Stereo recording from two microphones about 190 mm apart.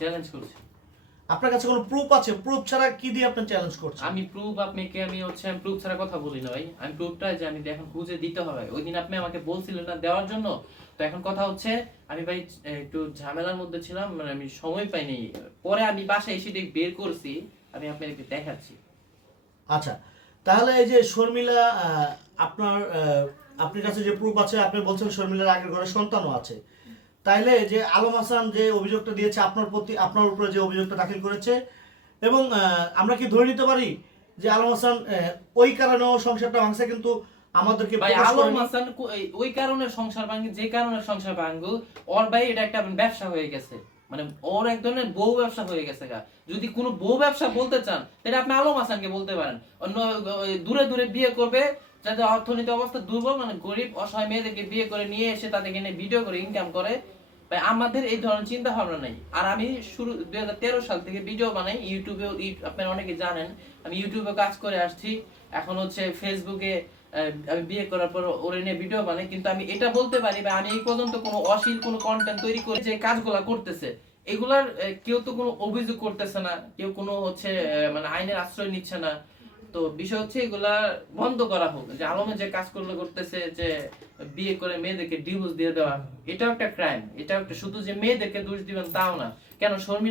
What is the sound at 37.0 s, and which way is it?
A man's voice, 60° right (ahead or behind).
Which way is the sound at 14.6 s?
5° left (ahead or behind).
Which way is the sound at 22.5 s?
60° right (ahead or behind).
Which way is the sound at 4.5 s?
5° left (ahead or behind).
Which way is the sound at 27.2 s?
60° right (ahead or behind).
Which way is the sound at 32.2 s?
60° right (ahead or behind).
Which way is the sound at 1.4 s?
60° right (ahead or behind).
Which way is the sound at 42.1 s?
10° left (ahead or behind).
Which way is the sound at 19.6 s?
60° right (ahead or behind).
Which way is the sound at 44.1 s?
5° left (ahead or behind).